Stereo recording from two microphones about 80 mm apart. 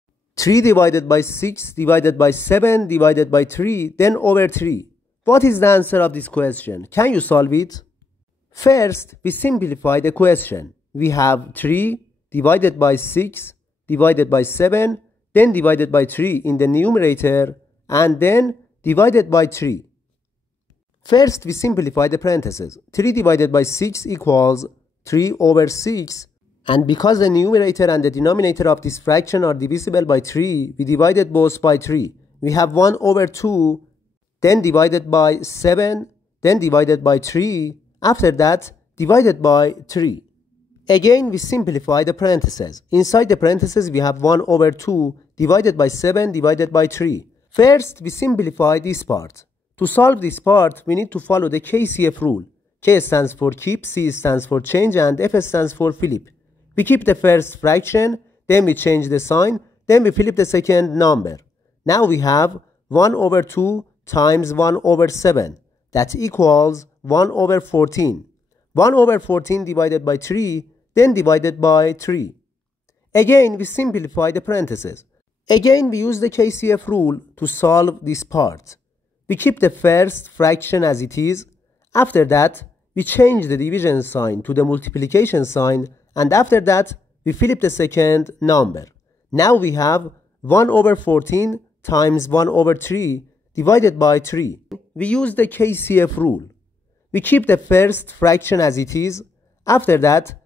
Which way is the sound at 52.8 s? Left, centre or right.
Left.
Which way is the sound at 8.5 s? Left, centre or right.
Left.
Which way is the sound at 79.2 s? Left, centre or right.
Left.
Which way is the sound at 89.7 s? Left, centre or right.
Left.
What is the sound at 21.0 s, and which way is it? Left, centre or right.
Speech, left.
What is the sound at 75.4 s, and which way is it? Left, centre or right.
A woman's voice, left.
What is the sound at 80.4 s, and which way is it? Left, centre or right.
A man's voice, left.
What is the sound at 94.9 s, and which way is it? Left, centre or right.
A man's voice, centre.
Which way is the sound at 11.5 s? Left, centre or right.
Left.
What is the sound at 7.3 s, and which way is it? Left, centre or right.
Speech, left.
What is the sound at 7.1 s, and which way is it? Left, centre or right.
Speech, centre.